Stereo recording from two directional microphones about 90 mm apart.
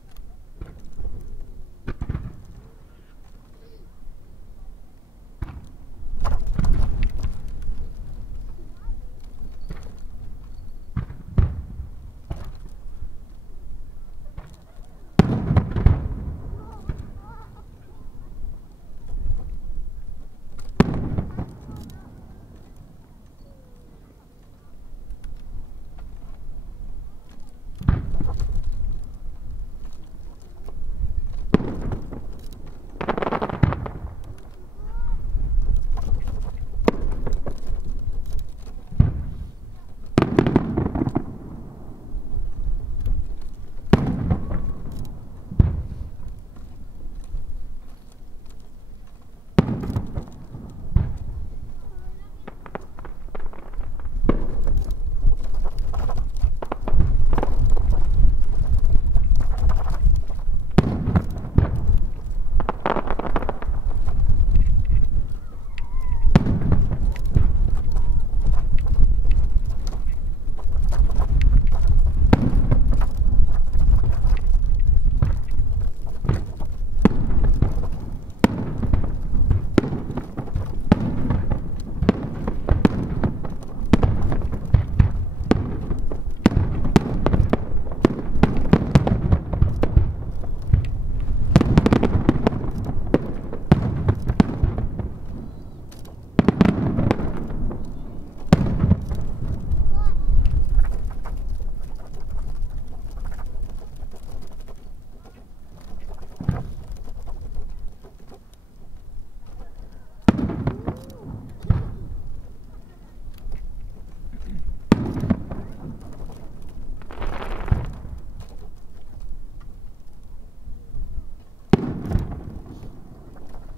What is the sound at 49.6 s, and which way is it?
Fireworks, 15° left (ahead or behind).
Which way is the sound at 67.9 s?
20° left (ahead or behind).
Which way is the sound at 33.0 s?
10° left (ahead or behind).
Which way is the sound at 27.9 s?
15° left (ahead or behind).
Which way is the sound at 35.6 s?
20° left (ahead or behind).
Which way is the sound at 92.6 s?
40° right (ahead or behind).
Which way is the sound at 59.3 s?
25° left (ahead or behind).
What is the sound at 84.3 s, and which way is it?
Clip-clop, 20° right (ahead or behind).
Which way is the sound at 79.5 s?
15° left (ahead or behind).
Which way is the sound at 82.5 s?
15° right (ahead or behind).